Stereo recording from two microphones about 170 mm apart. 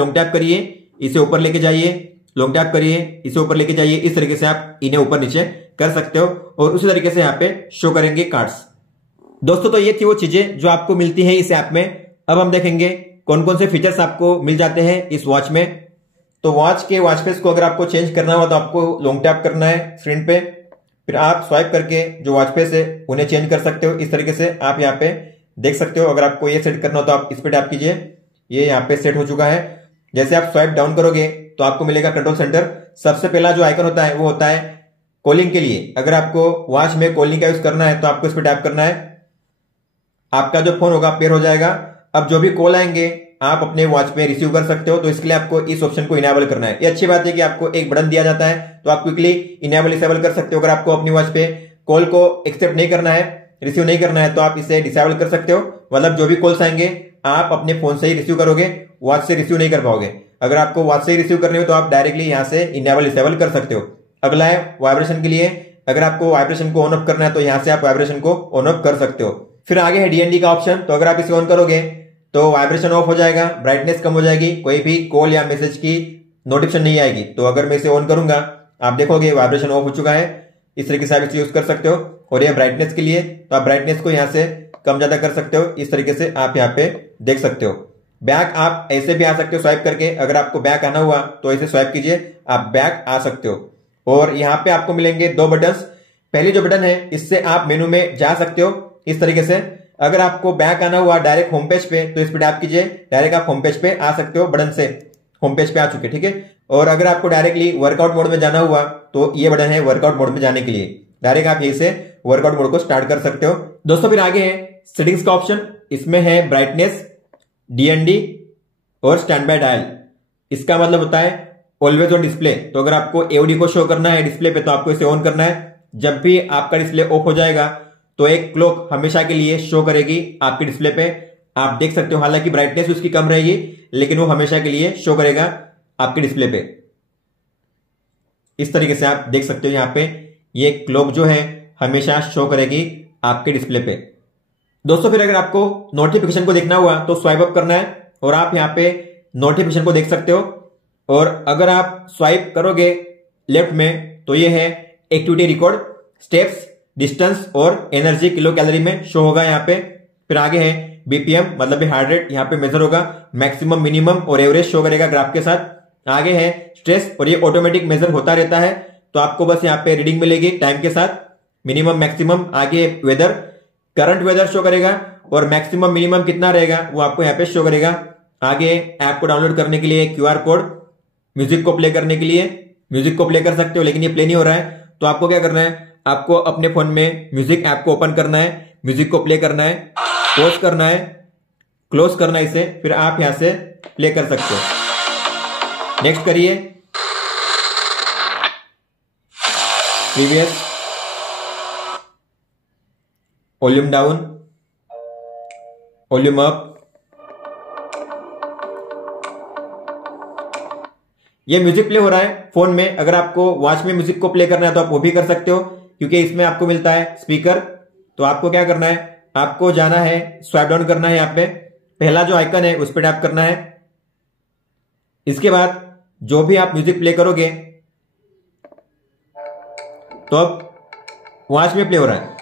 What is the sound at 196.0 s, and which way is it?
Speech, 30° left (ahead or behind).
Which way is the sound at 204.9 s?
5° right (ahead or behind).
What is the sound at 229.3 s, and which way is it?
Music, 15° left (ahead or behind).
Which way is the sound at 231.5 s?
30° left (ahead or behind).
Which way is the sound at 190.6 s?
35° left (ahead or behind).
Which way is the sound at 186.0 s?
30° left (ahead or behind).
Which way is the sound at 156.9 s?
30° left (ahead or behind).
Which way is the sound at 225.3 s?
30° left (ahead or behind).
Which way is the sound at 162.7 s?
30° left (ahead or behind).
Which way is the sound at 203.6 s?
30° left (ahead or behind).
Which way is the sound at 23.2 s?
30° left (ahead or behind).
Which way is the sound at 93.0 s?
25° left (ahead or behind).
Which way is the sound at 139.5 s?
30° left (ahead or behind).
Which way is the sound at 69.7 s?
30° left (ahead or behind).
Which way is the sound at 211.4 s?
30° left (ahead or behind).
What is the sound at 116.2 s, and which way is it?
Speech, 30° left (ahead or behind).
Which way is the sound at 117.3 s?
30° left (ahead or behind).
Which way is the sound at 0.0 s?
30° left (ahead or behind).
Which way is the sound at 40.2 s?
30° left (ahead or behind).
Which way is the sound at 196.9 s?
5° right (ahead or behind).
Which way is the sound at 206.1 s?
30° left (ahead or behind).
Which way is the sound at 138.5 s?
30° left (ahead or behind).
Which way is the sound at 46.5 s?
25° left (ahead or behind).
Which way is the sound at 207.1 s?
5° right (ahead or behind).